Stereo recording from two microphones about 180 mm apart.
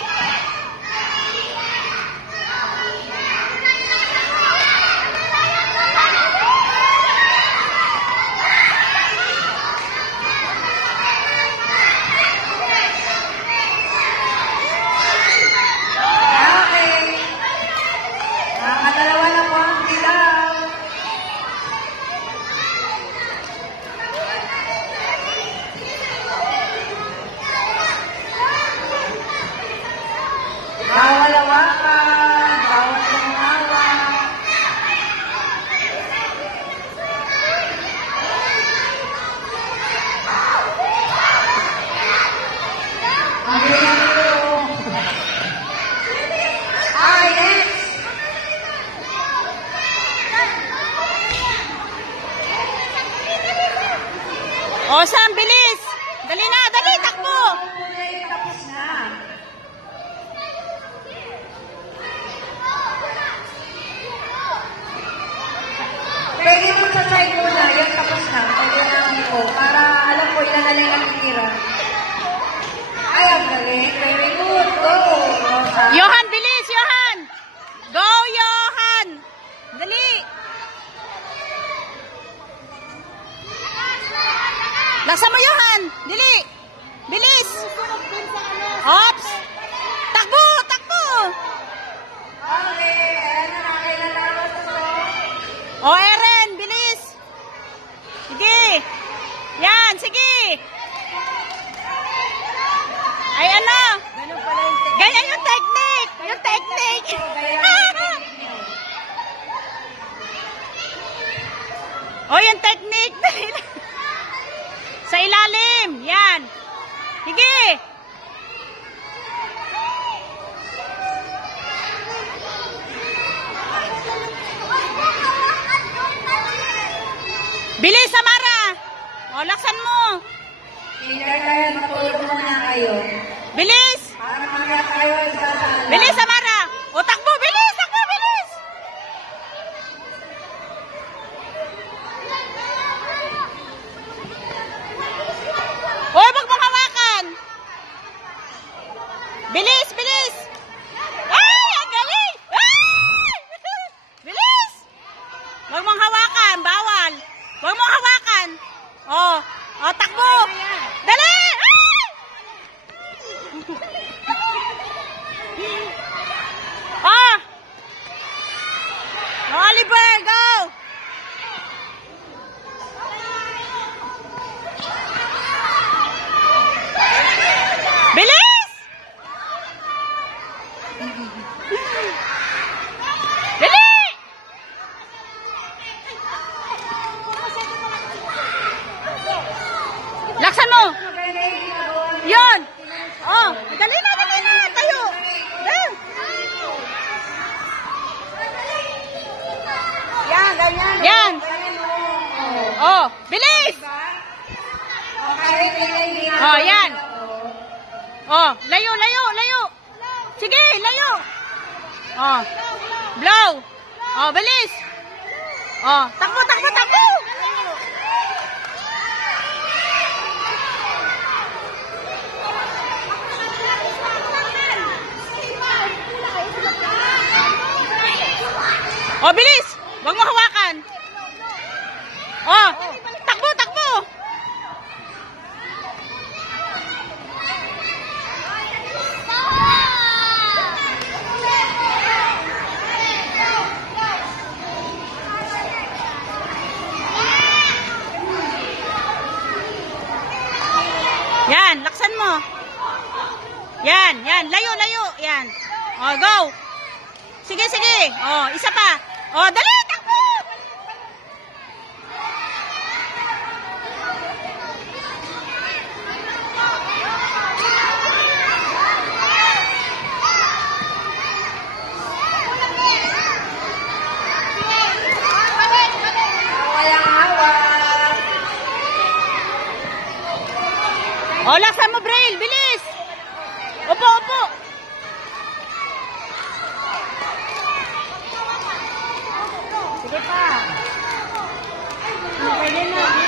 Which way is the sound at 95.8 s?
15° right (ahead or behind).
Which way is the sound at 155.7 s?
10° right (ahead or behind).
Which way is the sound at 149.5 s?
Centre (ahead or behind).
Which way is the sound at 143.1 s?
15° left (ahead or behind).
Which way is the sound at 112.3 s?
10° right (ahead or behind).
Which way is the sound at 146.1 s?
Centre (ahead or behind).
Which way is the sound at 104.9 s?
Centre (ahead or behind).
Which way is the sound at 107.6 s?
10° right (ahead or behind).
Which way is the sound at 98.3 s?
10° right (ahead or behind).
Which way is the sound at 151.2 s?
Centre (ahead or behind).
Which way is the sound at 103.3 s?
5° right (ahead or behind).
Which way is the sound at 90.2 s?
20° right (ahead or behind).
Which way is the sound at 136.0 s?
Centre (ahead or behind).